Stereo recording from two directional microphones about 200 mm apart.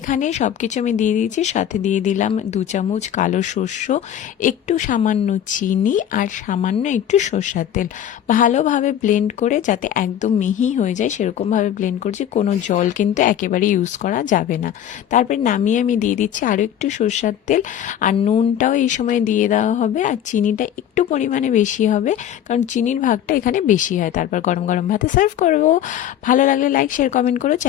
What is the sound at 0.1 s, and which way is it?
Speech, 35° left (ahead or behind).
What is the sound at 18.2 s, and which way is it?
Speech, 30° left (ahead or behind).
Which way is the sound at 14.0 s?
40° left (ahead or behind).